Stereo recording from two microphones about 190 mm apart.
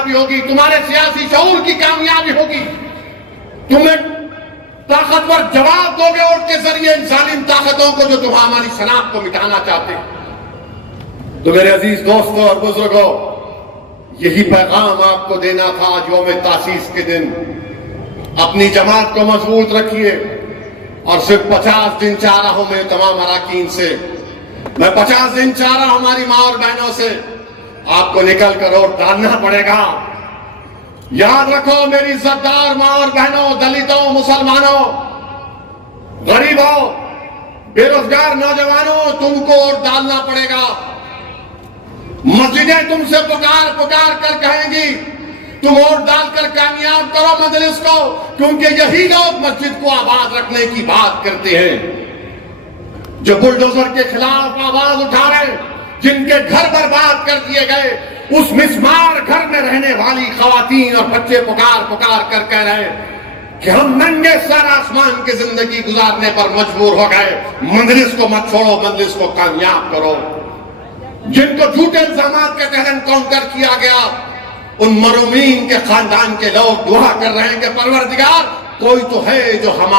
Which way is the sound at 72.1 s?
55° right (ahead or behind).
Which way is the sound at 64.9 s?
55° right (ahead or behind).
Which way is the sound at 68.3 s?
55° right (ahead or behind).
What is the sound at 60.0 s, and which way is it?
A man's voice, 55° right (ahead or behind).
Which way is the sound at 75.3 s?
55° right (ahead or behind).